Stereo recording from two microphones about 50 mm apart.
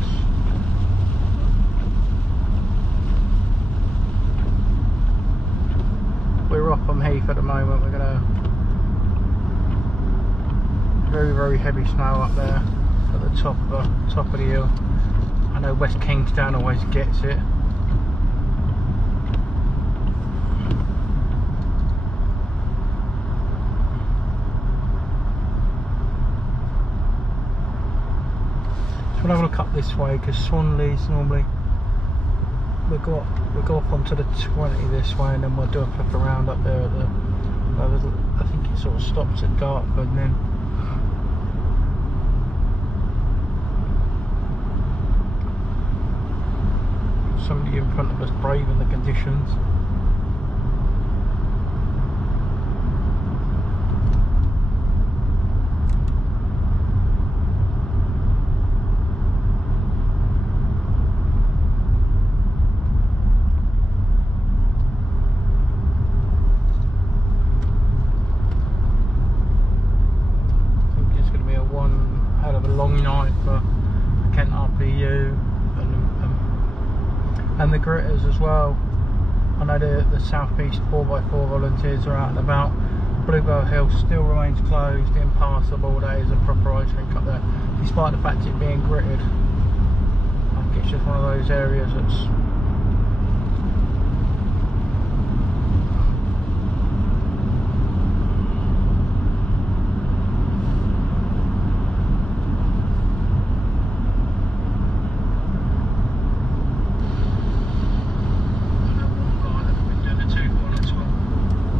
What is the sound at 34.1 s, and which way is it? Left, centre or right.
Speech, centre.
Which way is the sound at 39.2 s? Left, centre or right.
Centre.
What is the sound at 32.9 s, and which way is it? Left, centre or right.
Speech, centre.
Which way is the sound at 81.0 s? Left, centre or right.
Centre.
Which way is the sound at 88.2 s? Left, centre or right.
Centre.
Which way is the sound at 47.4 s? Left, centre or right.
Left.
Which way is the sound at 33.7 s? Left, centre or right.
Left.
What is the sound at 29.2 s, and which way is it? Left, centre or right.
Speech, left.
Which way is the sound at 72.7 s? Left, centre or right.
Left.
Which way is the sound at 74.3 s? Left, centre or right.
Left.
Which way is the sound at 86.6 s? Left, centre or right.
Left.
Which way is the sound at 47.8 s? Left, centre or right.
Centre.